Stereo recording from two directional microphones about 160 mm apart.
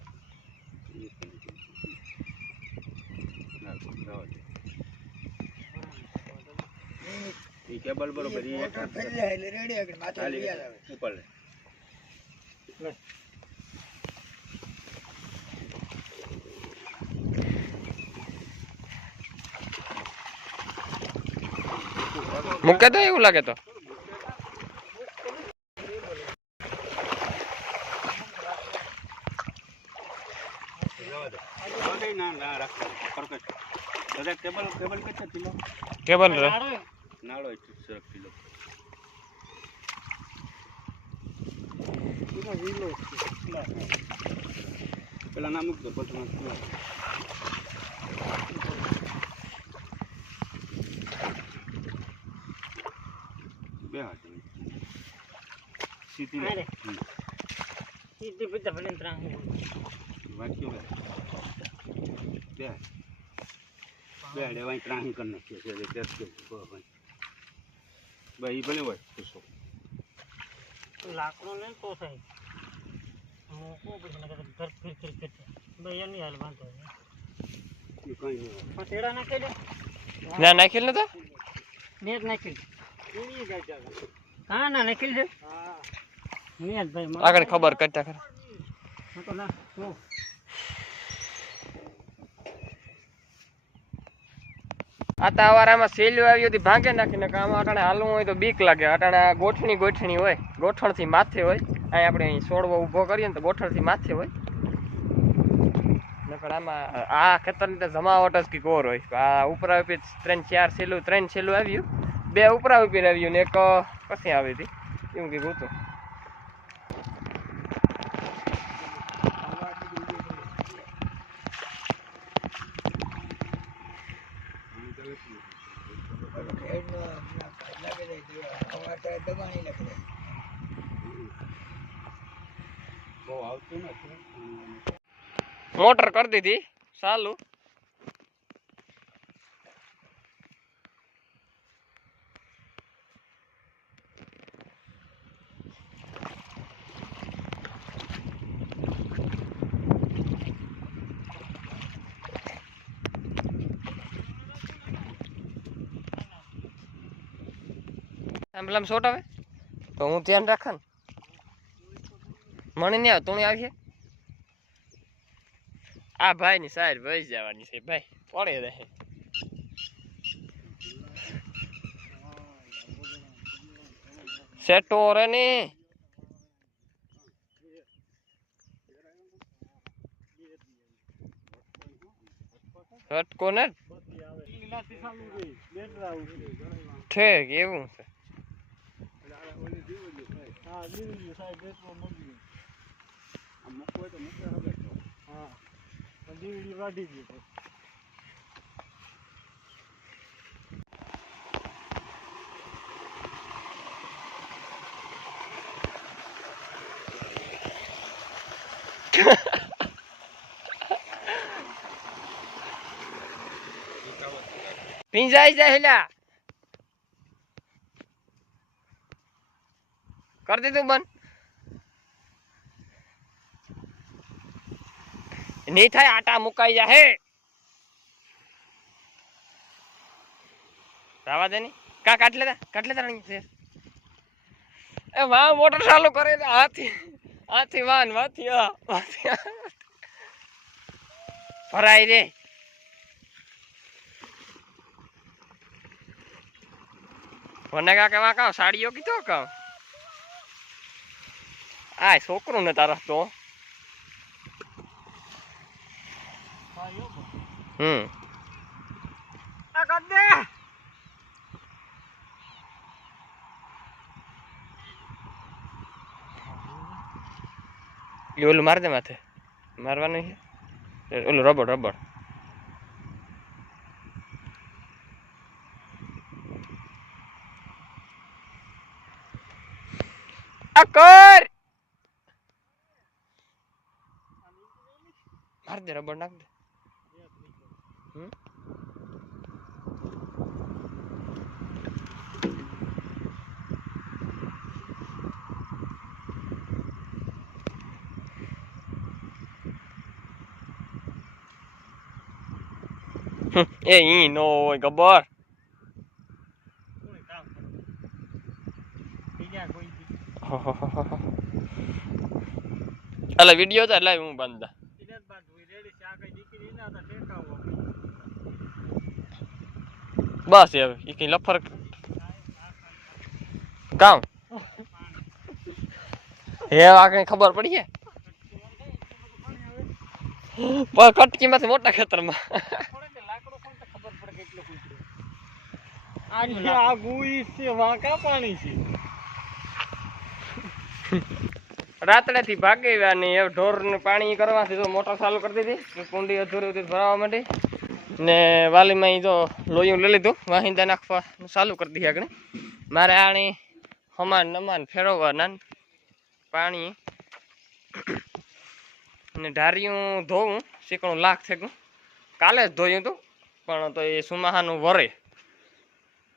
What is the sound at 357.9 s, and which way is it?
Pig, 10° right (ahead or behind).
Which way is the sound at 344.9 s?
15° left (ahead or behind).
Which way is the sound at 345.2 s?
Centre (ahead or behind).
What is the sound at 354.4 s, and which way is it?
Speech, 30° left (ahead or behind).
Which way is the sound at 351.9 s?
20° right (ahead or behind).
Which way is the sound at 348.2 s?
10° right (ahead or behind).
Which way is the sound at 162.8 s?
20° right (ahead or behind).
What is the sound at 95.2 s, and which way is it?
Speech, 5° right (ahead or behind).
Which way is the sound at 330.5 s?
35° right (ahead or behind).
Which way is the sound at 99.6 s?
Centre (ahead or behind).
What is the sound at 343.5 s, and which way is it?
Speech, 5° left (ahead or behind).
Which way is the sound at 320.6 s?
5° right (ahead or behind).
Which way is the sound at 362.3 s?
20° right (ahead or behind).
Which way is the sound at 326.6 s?
15° right (ahead or behind).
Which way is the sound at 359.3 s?
10° right (ahead or behind).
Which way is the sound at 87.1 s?
20° right (ahead or behind).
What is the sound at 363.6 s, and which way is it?
Speech, centre (ahead or behind).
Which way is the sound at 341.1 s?
5° right (ahead or behind).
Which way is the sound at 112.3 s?
5° left (ahead or behind).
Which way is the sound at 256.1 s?
40° right (ahead or behind).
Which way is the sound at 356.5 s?
10° right (ahead or behind).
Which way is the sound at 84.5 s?
25° right (ahead or behind).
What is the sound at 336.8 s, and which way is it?
Speech, 90° right.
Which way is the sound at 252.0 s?
15° right (ahead or behind).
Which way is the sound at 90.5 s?
35° right (ahead or behind).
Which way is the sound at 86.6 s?
15° left (ahead or behind).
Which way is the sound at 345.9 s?
5° left (ahead or behind).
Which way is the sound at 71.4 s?
10° right (ahead or behind).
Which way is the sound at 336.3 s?
30° left (ahead or behind).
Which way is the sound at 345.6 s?
10° right (ahead or behind).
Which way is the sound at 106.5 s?
10° right (ahead or behind).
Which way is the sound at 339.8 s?
Centre (ahead or behind).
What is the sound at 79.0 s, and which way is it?
Speech, 15° right (ahead or behind).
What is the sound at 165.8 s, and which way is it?
Speech, 5° right (ahead or behind).